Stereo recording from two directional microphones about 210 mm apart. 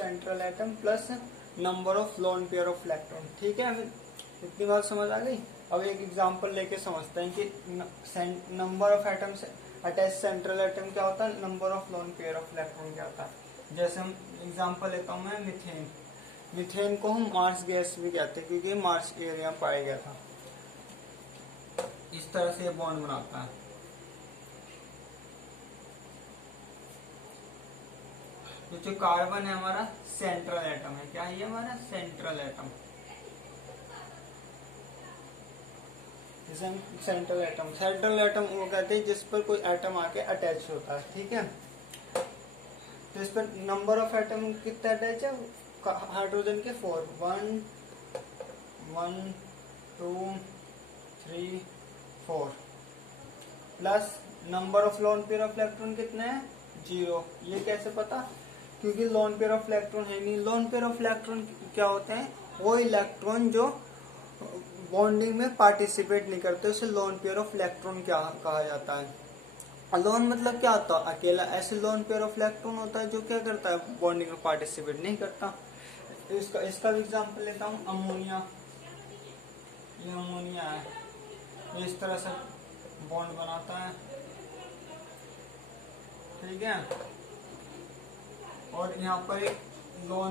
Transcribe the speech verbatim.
Central atom plus number of lone pair of electron. ठीक है, इतनी बात समझ आ गई। अब एक एग्जांपल लेके समझते हैं कि number of atoms attach central atom क्या होता है, number of lone pair of electron क्या होता है। जैसे हम एग्जांपल लेता हूँ मैं मीथेन। मीथेन को हम मार्स गैस भी कहते हैं क्योंकि मार्स एरिया पाया गया था। इस तरह से ये बॉन्ड बनाता है। तो जो कार्बन है हमारा सेंट्रल एटम है, क्या है ये हमारा central atom, central atom. Central atom वो कहते हैं जिस पर कोई एटम आके अटैच होता है। ठीक है, तो इस पर नंबर ऑफ एटम कितना अटैच है हाइड्रोजन के, four, one one two three four, plus number of lone pair of electron कितने हैं, जीरो। ये कैसे पता, क्योंकि लोन पेयर ऑफ इलेक्ट्रॉन है नहीं। लोन पेयर ऑफ इलेक्ट्रॉन क्या होते हैं, वो इलेक्ट्रॉन जो बॉन्डिंग में पार्टिसिपेट नहीं करते उसे लोन पेयर ऑफ इलेक्ट्रॉन क्या कहा जाता है। लोन मतलब क्या होता है, अकेला। ऐसे लोन पेयर ऑफ इलेक्ट्रॉन होता है जो क्या करता है, बॉन्डिंग में पार्टिसिपेट नहीं करता। इसका इसका भी एग्जांपल लेता हूँ, अमोनिया। ये अमोनिया है, ये इस तरह से बॉन्ड बनाता है। ठीक है, और यहाँ पर एक लोन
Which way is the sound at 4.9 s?
20° right (ahead or behind).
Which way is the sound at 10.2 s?
20° right (ahead or behind).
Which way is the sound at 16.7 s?
20° right (ahead or behind).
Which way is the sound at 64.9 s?
20° right (ahead or behind).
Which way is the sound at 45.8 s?
25° right (ahead or behind).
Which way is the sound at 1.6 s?
25° right (ahead or behind).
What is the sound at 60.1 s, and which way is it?
Speech, 25° right (ahead or behind).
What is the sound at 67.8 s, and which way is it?
A man's voice, 15° right (ahead or behind).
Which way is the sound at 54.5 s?
15° right (ahead or behind).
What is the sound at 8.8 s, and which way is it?
Speech, 15° right (ahead or behind).